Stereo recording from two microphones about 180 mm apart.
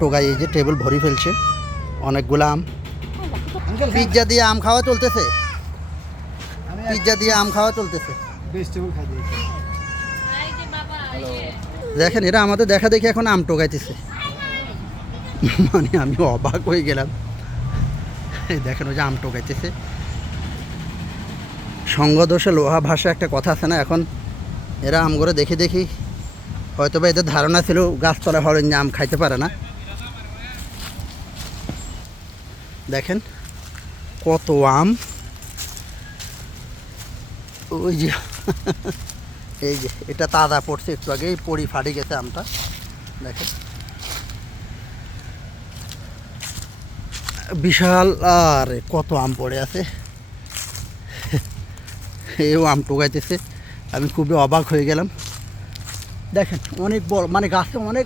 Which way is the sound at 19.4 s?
5° right (ahead or behind).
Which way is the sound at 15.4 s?
5° right (ahead or behind).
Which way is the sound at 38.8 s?
Centre (ahead or behind).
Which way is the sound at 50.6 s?
10° right (ahead or behind).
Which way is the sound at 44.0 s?
25° right (ahead or behind).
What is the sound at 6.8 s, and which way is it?
Speech, 5° left (ahead or behind).